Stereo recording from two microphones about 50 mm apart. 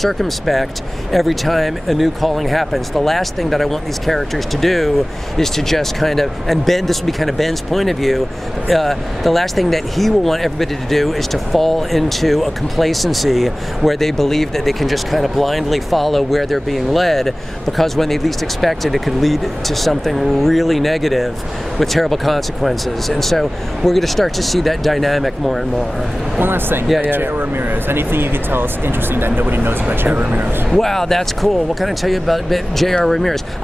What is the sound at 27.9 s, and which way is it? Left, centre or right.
Speech, right.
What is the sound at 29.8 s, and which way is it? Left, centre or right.
Speech, right.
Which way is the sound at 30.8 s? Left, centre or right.
Centre.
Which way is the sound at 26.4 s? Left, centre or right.
Right.